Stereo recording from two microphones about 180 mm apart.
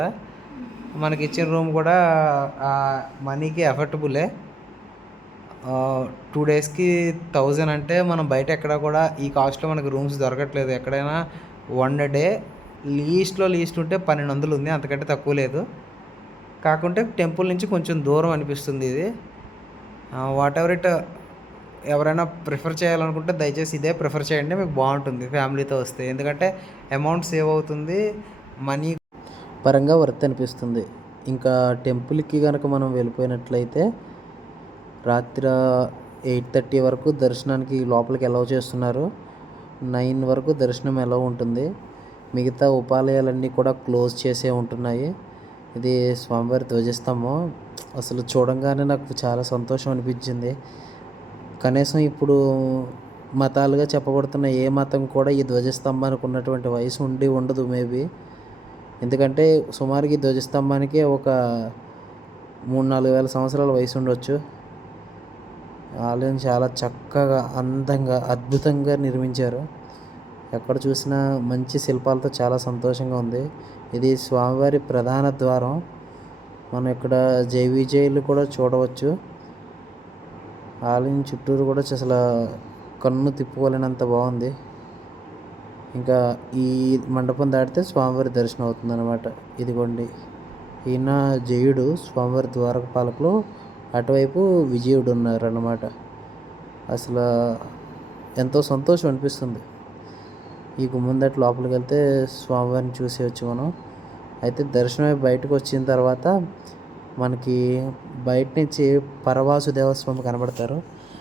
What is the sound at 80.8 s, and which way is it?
Speech, 20° right (ahead or behind).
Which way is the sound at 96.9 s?
20° right (ahead or behind).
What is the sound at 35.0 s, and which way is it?
Speech, 25° right (ahead or behind).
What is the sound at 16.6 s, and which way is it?
Speech, 5° left (ahead or behind).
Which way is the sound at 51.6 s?
20° right (ahead or behind).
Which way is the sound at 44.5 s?
20° right (ahead or behind).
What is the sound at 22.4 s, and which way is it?
Speech, 5° left (ahead or behind).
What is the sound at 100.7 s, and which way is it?
Speech, 20° right (ahead or behind).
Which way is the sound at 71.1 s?
20° right (ahead or behind).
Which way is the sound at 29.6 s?
25° right (ahead or behind).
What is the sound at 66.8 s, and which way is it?
Speech, 20° right (ahead or behind).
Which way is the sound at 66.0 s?
20° right (ahead or behind).